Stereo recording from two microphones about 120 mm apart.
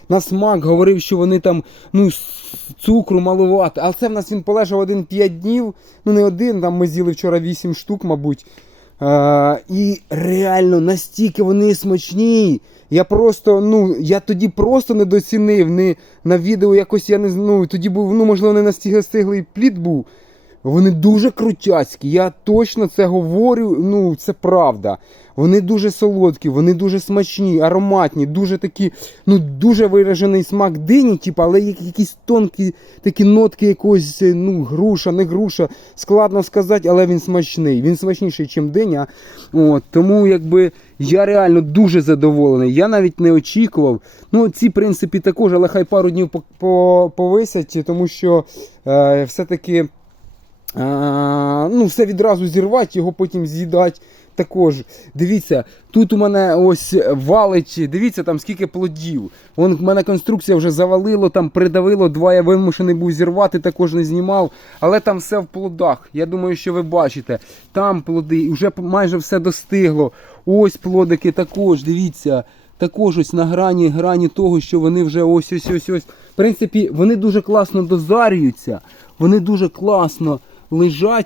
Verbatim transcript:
На смак говорив, що вони там, ну, цукру маловато. Але це в нас він полежав один п'ять днів. Ну, не один, там ми з'їли вчора вісім штук, мабуть. А, і реально, настільки вони смачні. Я просто, ну, я тоді просто недооцінив. Не, на відео якось, я не знаю, ну, тоді був, ну, можливо, не настільки стиглий плід був. Вони дуже крутяцькі, я точно це говорю, ну, це правда. Вони дуже солодкі, вони дуже смачні, ароматні, дуже такі, ну, дуже виражений смак дині, типу, але якісь тонкі такі нотки якогось, ну, груша, не груша, складно сказати, але він смачний. Він смачніший, ніж диня. От, тому, якби, я реально дуже задоволений. Я навіть не очікував. Ну, ці, в принципі, також, але хай пару днів повисять, тому що е, все-таки... А, ну, все відразу зірвати, його потім з'їдати також. Дивіться, тут у мене ось валить, дивіться там скільки плодів. Вон в мене конструкція вже завалило, там придавило, два я вимушений був зірвати, також не знімав. Але там все в плодах, я думаю, що ви бачите. Там плоди, вже майже все достигло. Ось плодики також, дивіться. Також ось на грані, грані того, що вони вже ось-ось-ось-ось. В принципі, вони дуже класно дозарюються, вони дуже класно лежать,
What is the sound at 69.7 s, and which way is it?
Speech, centre (ahead or behind).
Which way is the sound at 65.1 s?
15° right (ahead or behind).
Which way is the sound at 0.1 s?
40° left (ahead or behind).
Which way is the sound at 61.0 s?
20° left (ahead or behind).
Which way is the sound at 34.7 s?
35° left (ahead or behind).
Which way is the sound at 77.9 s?
20° left (ahead or behind).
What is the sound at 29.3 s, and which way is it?
Speech, 35° left (ahead or behind).